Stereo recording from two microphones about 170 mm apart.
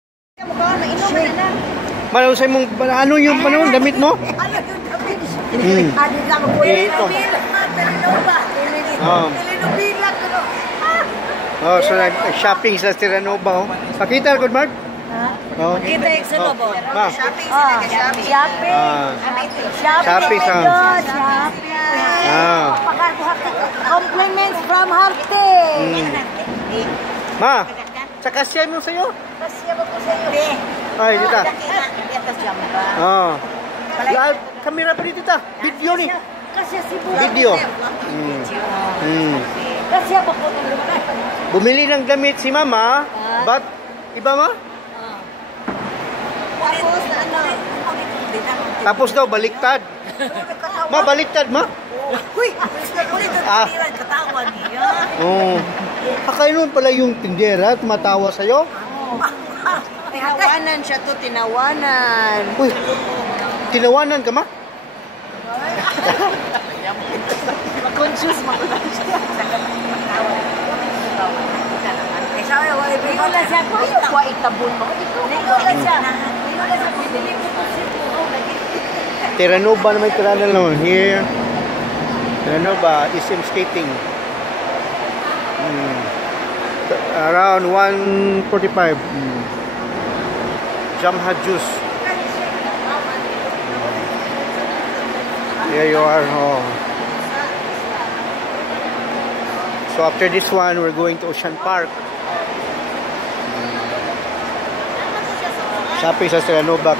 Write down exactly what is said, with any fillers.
Malusay mong, ano yung ano, damit mo? Ano yung damit? Hmm. Ito. Oh. Oh, so shopping sa Terranova. Oh. Pakita, good Mark? Oh. Pakita yung Terranova. Oh. Shopping sa shopping. Shopping. Shopping sa shopping. Ah. Compliments from Harte. Ma, tsaka siya mo sa'yo? Kasya mo po sa'yo. Ay, dita. Oh. Kamera pa dito ta. Video ni. Kasya si Buka. Video. Hmm. Hmm. Kasya pa po. Bumili ng damit si Mama. But, iba ma? Tapos, ano? Tapos daw, baliktad. Ma, baliktad ma? Uy! Ah. Katawa niya. Oo. Akainon pala yung tindera, tumatawa sa'yo? Tinawanan siya to, tinawanan. Uy, tinawanan ka ma? Mag-conscious, mag-conscious. Wala siya ko, kuha itabon mo. Wala siya. Wala siya. Terranova naman, Terranova naman. Here. Terranova, is in skating. Hmm. Around one forty-five. Hmm. Jamha juice. Here you are. Oh. So after this one, we're going to Ocean Park. Shopping sa Terranova.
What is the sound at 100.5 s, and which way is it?
Speech, 20° left (ahead or behind).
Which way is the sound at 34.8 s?
15° left (ahead or behind).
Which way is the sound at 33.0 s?
15° left (ahead or behind).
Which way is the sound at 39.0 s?
20° left (ahead or behind).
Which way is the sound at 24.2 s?
20° left (ahead or behind).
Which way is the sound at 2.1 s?
10° right (ahead or behind).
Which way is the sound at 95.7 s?
10° left (ahead or behind).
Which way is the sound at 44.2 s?
20° left (ahead or behind).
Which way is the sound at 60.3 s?
45° left (ahead or behind).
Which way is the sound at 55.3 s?
15° left (ahead or behind).